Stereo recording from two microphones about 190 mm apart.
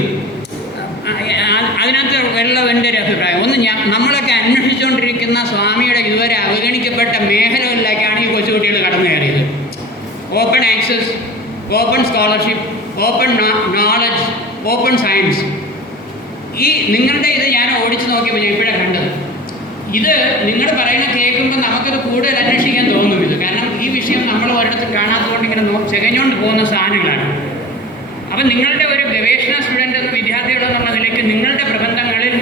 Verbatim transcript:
അതിനകത്ത് വെള്ളം എൻ്റെ ഒരു അഭിപ്രായം ഒന്ന് ഞാൻ നമ്മളൊക്കെ അന്വേഷിച്ചുകൊണ്ടിരിക്കുന്ന സ്വാമിയുടെ ഇതുവരെ അവഗണിക്കപ്പെട്ട മേഖലകളിലേക്കാണ് ഈ കൊച്ചുകുട്ടികൾ കടന്നു കയറിയത്. Open access, open scholarship, open knowledge, open science. ഈ നിങ്ങളുടെ ഇത് ഞാൻ ഓടിച്ചു നോക്കിയപ്പോൾ ഞാൻ ഇപ്പോഴാണ് കണ്ടത്. ഇത് നിങ്ങൾ പറയുന്ന കേൾക്കുമ്പോൾ നമുക്കത് കൂടുതൽ അന്വേഷിക്കാൻ തോന്നും. ഇത് കാരണം ഈ വിഷയം നമ്മൾ ഒരിടത്തും കാണാത്തതുകൊണ്ട് ഇങ്ങനെ ചെകഞ്ഞുകൊണ്ട് പോകുന്ന സാധനങ്ങളാണ്. അപ്പം നിങ്ങളുടെ ഒരു ഗവേഷണ സ്റ്റുഡൻ്റ് എന്ന വിദ്യാർത്ഥികളെന്നുള്ള നിലയ്ക്ക് നിങ്ങളുടെ പ്രബന്ധങ്ങളിൽ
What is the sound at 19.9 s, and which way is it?
Speech, 45° left (ahead or behind).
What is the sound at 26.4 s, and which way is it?
Speech, 60° left (ahead or behind).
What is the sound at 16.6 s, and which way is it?
Speech, 50° left (ahead or behind).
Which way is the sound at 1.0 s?
60° left (ahead or behind).